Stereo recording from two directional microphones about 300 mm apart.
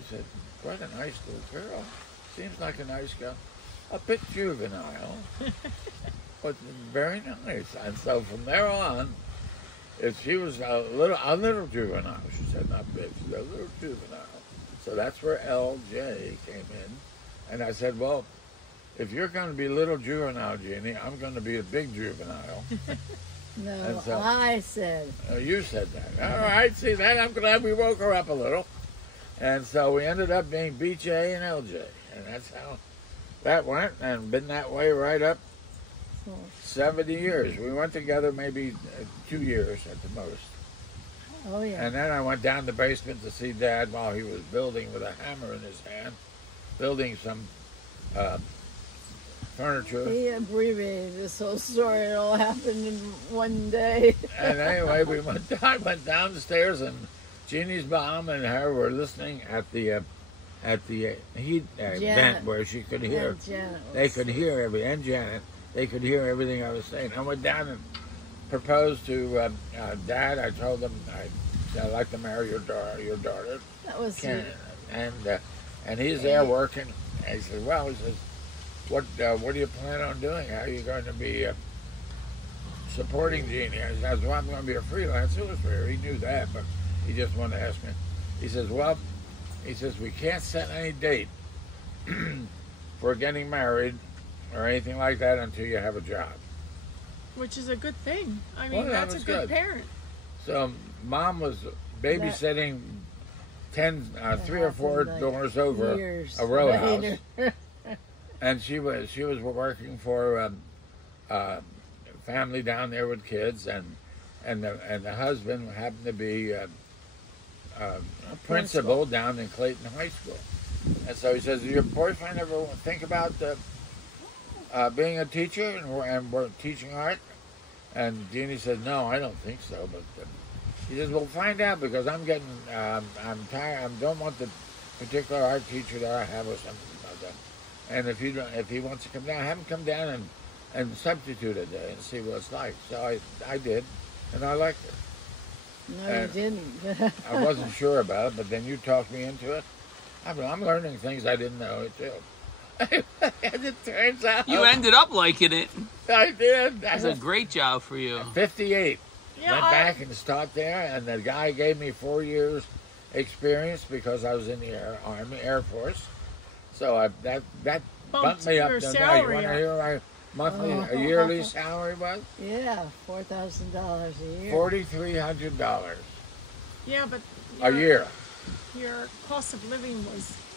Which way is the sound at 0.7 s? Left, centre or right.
Centre.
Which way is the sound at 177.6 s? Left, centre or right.
Centre.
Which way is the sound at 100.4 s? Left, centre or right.
Centre.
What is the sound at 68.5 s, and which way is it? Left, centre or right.
Speech, centre.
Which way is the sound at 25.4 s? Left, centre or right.
Centre.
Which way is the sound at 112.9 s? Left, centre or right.
Centre.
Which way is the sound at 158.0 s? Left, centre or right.
Centre.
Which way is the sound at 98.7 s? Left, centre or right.
Centre.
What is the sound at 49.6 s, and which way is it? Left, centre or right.
Speech, centre.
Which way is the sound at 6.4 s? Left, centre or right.
Centre.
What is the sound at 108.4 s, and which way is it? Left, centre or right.
Speech, centre.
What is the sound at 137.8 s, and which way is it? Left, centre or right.
Speech, centre.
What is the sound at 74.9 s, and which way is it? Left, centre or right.
Speech, centre.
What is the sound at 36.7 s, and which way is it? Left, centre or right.
Speech, centre.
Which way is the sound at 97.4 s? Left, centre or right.
Left.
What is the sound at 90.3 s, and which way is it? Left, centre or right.
Speech, centre.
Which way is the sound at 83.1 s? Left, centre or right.
Centre.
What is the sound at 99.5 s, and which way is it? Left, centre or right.
Speech, left.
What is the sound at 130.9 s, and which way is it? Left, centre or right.
Speech, centre.